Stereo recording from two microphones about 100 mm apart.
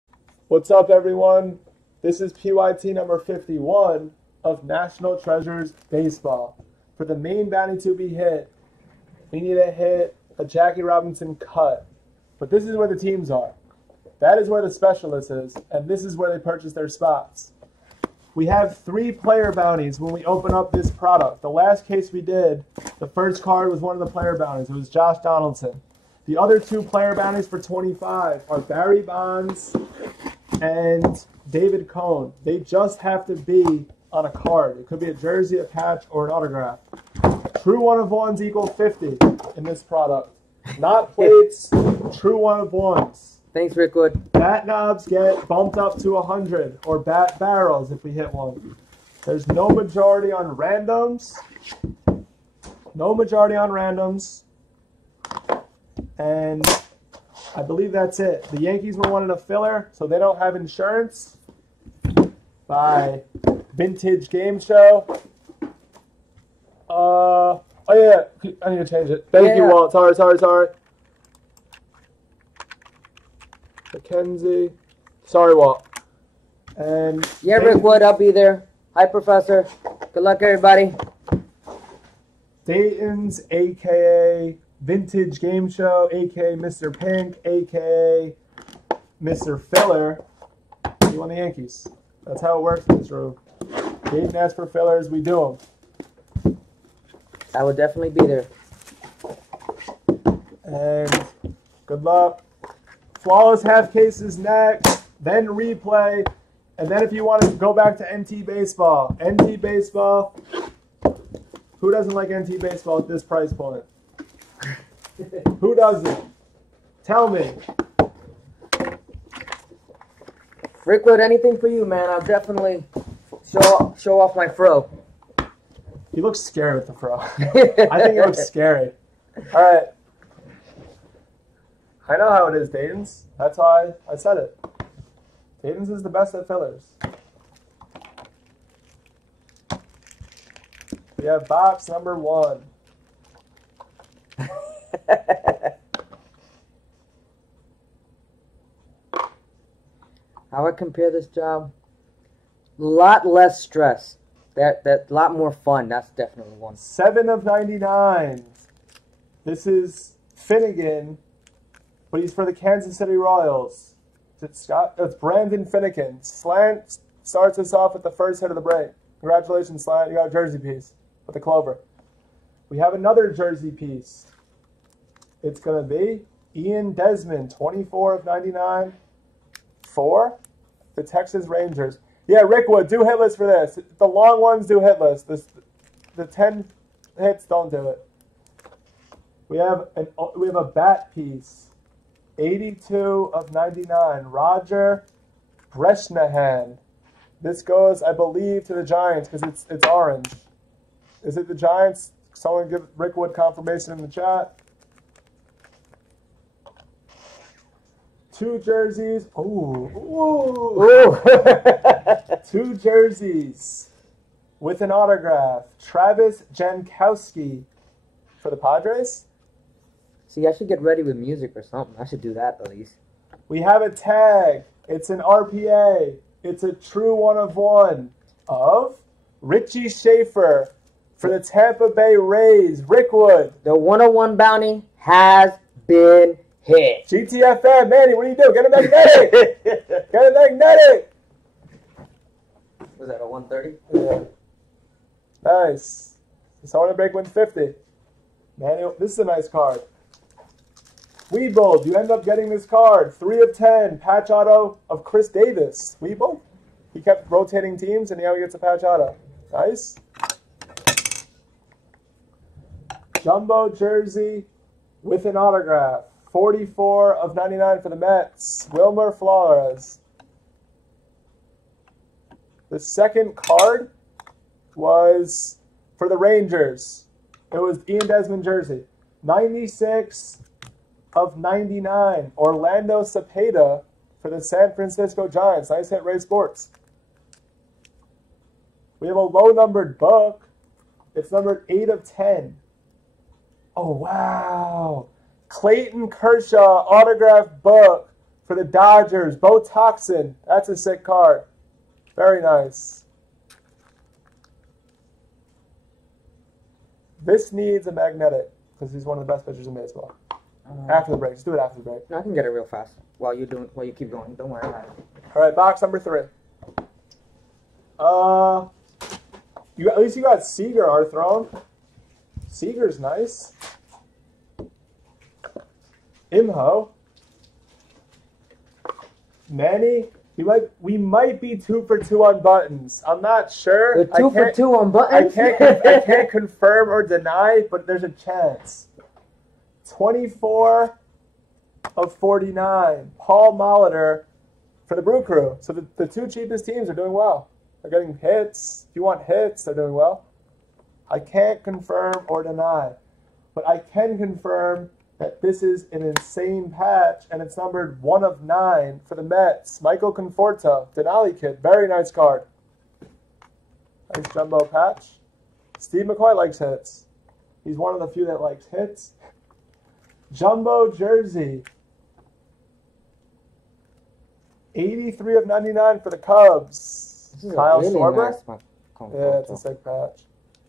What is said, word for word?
What's up, everyone? This is P Y T number fifty-one of National Treasures Baseball. For the main bounty to be hit, we need to hit a Jackie Robinson cut. But this is where the teams are. That is where the specialist is, and this is where they purchase their spots. We have three player bounties when we open up this product. The last case we did, the first card was one of the player bounties. It was Josh Donaldson. The other two player bounties for twenty-five are Barry Bonds and David Cone. They just have to be on a card. It could be a jersey, a patch, or an autograph. True one of ones equal fifty in this product. Not plates, true one of ones. Thanks, Rickwood. Bat knobs get bumped up to one hundred, or bat barrels if we hit one. There's no majority on randoms. No majority on randoms. And I believe that's it. The Yankees were wanting a filler, so they don't have insurance by Vintage Game Show. Uh, oh, yeah, I need to change it. Thank yeah. you, Walt. Sorry, sorry, sorry. Mackenzie. Sorry, Walt. And yeah, Rickwood, I'll be there. Hi, Professor. Good luck, everybody. Dayton's, a k a. Vintage Game Show, a k a. Mister Pink, a k a. Mister Filler. You want the Yankees. That's how it works in this room. Dayton asks for fillers, we do them. I will definitely be there. And good luck. Flawless half cases next, then replay, and then if you want to go back to N T Baseball. N T Baseball. Who doesn't like N T Baseball at this price point? Who doesn't? Tell me. Rickwood, anything for you, man. I'll definitely show off, show off my fro. He looks scary with the fro. I think he looks scary. All right. I know how it is, Dayton's. That's why I said it. Dayton's is the best at fillers. We have box number one. How I compare this job? A lot less stress. That that lot more fun. That's definitely one. Seven of ninety-nine. This is Finnegan, but he's for the Kansas City Royals. Is it Scott? Oh, it's Brandon Finnegan. Slant starts us off with the first hit of the break. Congratulations, Slant. You got a jersey piece with the clover. We have another jersey piece. It's going to be Ian Desmond, twenty-four of ninety-nine, for the Texas Rangers. Yeah, Rickwood, do hitless for this. The long ones do hitless. This, the ten hits don't do it. We have an we have a bat piece eighty-two of ninety-nine, Roger Bresnahan. This goes, I believe, to the Giants because it's it's orange. Is it the Giants? Someone give Rick Wood confirmation in the chat. Two jerseys. Ooh. Ooh. Ooh. Two jerseys with an autograph. Travis Jankowski for the Padres. See, I should get ready with music or something. I should do that at least. We have a tag. It's an R P A. It's a true one of one of Richie Schaefer for the Tampa Bay Rays. Rick Wood. The one oh one bounty has been hit. G T F N, Manny, what do you do? Get a magnetic. Get a magnetic. Was that a one thirty? Yeah. Nice. Someone break wins fifty. Manny, this is a nice card. Weebold, you end up getting this card. three of ten, patch auto of Chris Davis. Weebold, he kept rotating teams, and now he gets a patch auto. Nice. Jumbo jersey with an autograph. forty-four of ninety-nine for the Mets. Wilmer Flores. The second card was for the Rangers. It was Ian Desmond jersey. ninety-six of ninety-nine. Orlando Cepeda for the San Francisco Giants. Nice hit, Ray Sports. We have a low-numbered book. It's numbered eight of ten. Oh, wow. Clayton Kershaw autographed book for the Dodgers. Bo Toxin. That's a sick card. Very nice. This needs a magnetic because he's one of the best pitchers in baseball. Uh, after the break. Just do it after the break. I can get it real fast while you doing while you keep going. Don't worry about it. All right, box number three. Uh, you at least you got Seager, Arthron. Seager's nice. Imho. Manny, you might we might be two for two on buttons. I'm not sure. We're two for two on buttons. I can't I can't confirm or deny, but there's a chance. twenty-four of forty-nine. Paul Molitor for the Brew Crew. So the, the two cheapest teams are doing well. They're getting hits. If you want hits, they're doing well. I can't confirm or deny, but I can confirm that this is an insane patch, and it's numbered one of nine for the Mets. Michael Conforto, Denali kid. Very nice card. Nice jumbo patch. Steve McCoy likes hits. He's one of the few that likes hits. Jumbo jersey. eighty-three of ninety-nine for the Cubs. This is Kyle really Schwarber. Nice yeah, it's a sick patch.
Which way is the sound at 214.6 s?
30° right (ahead or behind).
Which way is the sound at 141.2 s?
35° right (ahead or behind).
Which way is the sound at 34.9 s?
35° right (ahead or behind).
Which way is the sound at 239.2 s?
10° left (ahead or behind).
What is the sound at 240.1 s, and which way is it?
Speech, 25° right (ahead or behind).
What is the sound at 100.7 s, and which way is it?
Speech, 25° right (ahead or behind).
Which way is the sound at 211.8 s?
15° left (ahead or behind).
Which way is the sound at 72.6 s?
20° right (ahead or behind).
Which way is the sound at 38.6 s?
50° right (ahead or behind).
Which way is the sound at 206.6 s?
30° right (ahead or behind).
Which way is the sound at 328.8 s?
50° right (ahead or behind).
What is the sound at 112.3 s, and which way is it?
Speech, 40° right (ahead or behind).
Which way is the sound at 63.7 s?
25° right (ahead or behind).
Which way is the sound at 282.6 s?
35° right (ahead or behind).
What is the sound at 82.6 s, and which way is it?
Speech, 30° right (ahead or behind).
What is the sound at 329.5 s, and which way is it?
Speech, 35° right (ahead or behind).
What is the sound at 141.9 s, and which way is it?
Speech, 25° right (ahead or behind).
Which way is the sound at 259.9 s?
5° left (ahead or behind).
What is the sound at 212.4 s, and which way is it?
Speech, 35° right (ahead or behind).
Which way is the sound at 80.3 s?
20° left (ahead or behind).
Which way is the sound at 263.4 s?
40° right (ahead or behind).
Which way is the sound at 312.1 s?
5° left (ahead or behind).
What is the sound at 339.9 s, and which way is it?
Speech, 35° right (ahead or behind).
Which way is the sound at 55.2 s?
40° right (ahead or behind).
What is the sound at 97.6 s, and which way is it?
Speech, 10° left (ahead or behind).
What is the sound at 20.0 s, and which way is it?
Speech, 15° right (ahead or behind).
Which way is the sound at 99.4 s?
40° right (ahead or behind).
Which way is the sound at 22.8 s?
45° right (ahead or behind).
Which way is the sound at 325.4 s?
40° right (ahead or behind).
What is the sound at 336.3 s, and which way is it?
Speech, 20° right (ahead or behind).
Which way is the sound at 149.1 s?
45° right (ahead or behind).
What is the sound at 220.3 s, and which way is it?
Speech, 15° left (ahead or behind).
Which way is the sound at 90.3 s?
40° right (ahead or behind).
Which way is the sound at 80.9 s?
40° right (ahead or behind).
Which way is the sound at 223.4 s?
30° right (ahead or behind).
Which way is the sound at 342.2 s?
30° right (ahead or behind).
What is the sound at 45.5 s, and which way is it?
Speech, 30° right (ahead or behind).